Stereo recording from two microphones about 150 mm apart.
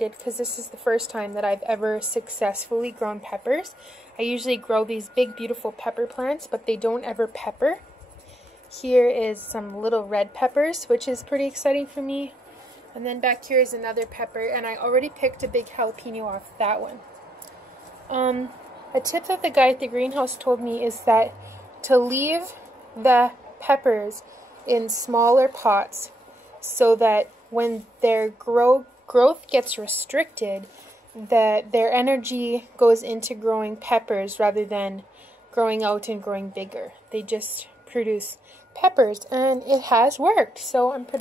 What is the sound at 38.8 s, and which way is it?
Speech, 20° right (ahead or behind).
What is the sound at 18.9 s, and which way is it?
Speech, 20° right (ahead or behind).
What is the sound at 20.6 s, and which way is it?
A woman's voice, 10° right (ahead or behind).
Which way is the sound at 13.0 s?
55° right (ahead or behind).